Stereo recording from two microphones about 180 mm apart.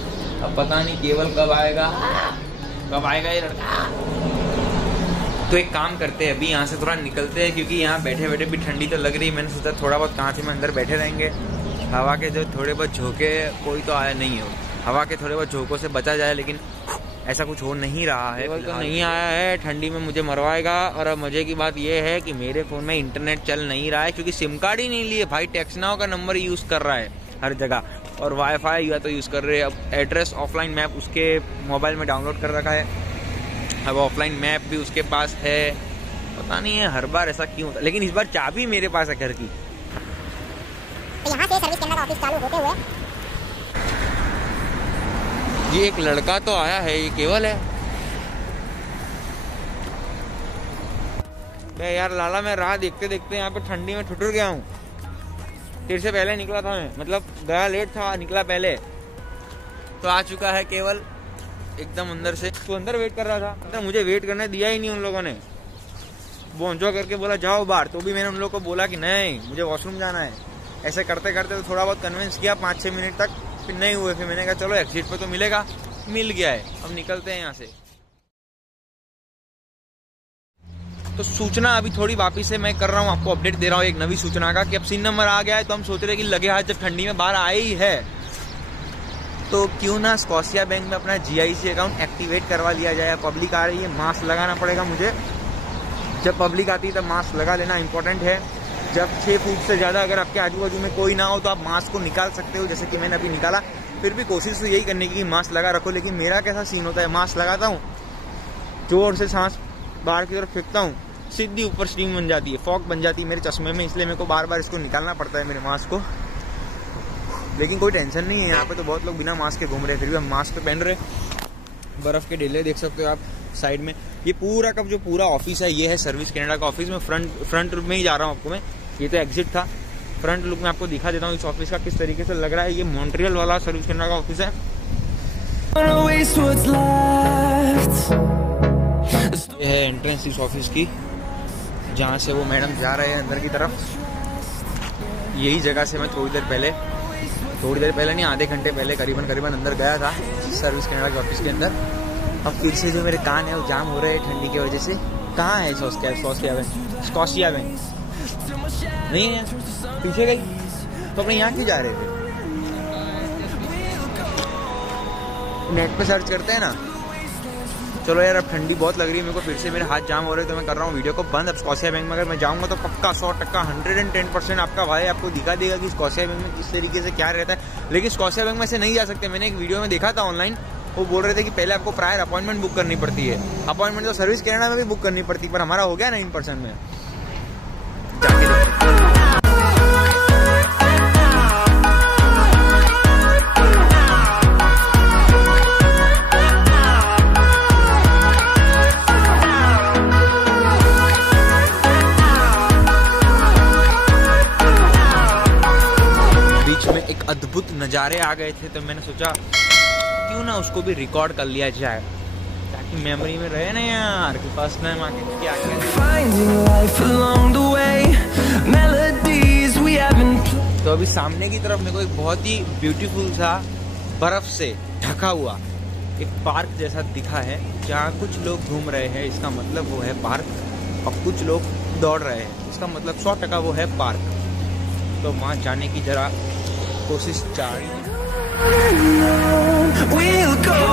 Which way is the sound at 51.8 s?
Centre (ahead or behind).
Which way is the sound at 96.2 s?
15° left (ahead or behind).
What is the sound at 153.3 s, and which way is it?
Speech, 15° left (ahead or behind).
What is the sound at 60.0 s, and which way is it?
Speech, centre (ahead or behind).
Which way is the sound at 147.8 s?
15° left (ahead or behind).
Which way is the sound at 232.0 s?
10° left (ahead or behind).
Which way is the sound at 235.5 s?
5° left (ahead or behind).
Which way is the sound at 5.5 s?
Centre (ahead or behind).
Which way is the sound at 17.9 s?
10° left (ahead or behind).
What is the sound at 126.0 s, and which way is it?
Speech, 15° left (ahead or behind).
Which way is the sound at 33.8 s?
Centre (ahead or behind).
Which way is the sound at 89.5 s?
15° left (ahead or behind).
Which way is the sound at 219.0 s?
Centre (ahead or behind).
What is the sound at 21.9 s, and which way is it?
Speech, centre (ahead or behind).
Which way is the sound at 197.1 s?
Centre (ahead or behind).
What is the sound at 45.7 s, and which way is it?
Speech, 5° right (ahead or behind).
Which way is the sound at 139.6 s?
30° left (ahead or behind).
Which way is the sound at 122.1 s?
55° left (ahead or behind).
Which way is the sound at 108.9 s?
25° left (ahead or behind).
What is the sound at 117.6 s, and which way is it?
Speech, 20° left (ahead or behind).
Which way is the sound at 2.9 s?
Centre (ahead or behind).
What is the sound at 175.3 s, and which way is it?
Speech, 15° left (ahead or behind).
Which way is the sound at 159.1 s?
30° left (ahead or behind).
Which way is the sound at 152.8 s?
15° left (ahead or behind).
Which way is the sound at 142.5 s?
20° left (ahead or behind).